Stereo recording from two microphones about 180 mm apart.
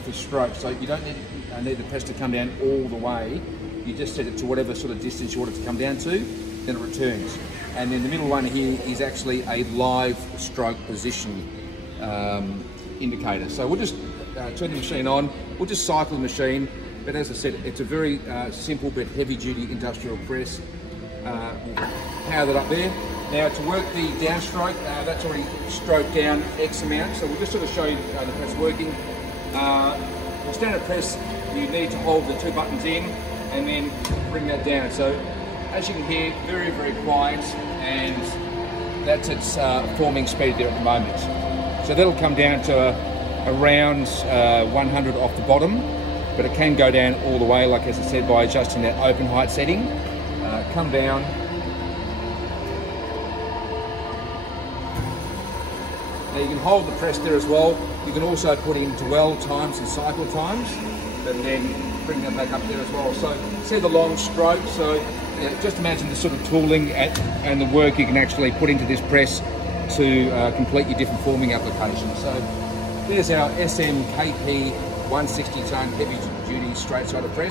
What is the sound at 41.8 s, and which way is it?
A man's voice, 40° right (ahead or behind).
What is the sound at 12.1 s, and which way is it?
Speech, 30° right (ahead or behind).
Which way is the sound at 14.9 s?
5° right (ahead or behind).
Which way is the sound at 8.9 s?
20° right (ahead or behind).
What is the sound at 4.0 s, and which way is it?
Speech, 15° right (ahead or behind).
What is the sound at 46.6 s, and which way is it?
A man's voice, 40° right (ahead or behind).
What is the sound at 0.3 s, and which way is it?
Speech, 5° right (ahead or behind).